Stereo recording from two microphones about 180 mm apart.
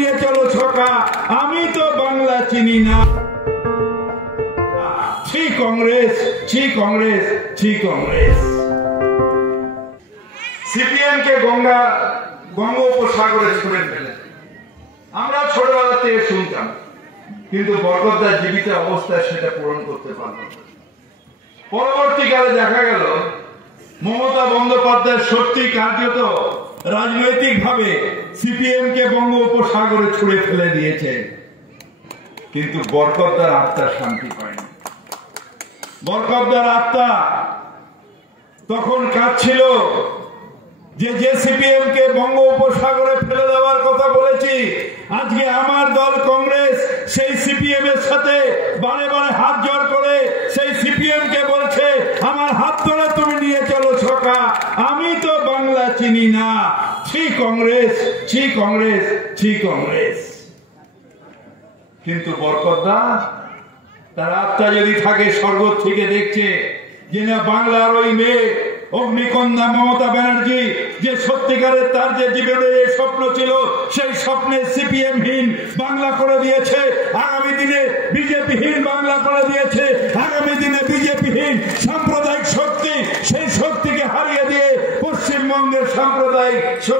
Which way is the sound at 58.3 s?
35° right (ahead or behind).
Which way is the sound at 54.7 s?
40° right (ahead or behind).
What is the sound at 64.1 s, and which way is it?
A man's voice, 35° right (ahead or behind).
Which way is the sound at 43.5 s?
40° right (ahead or behind).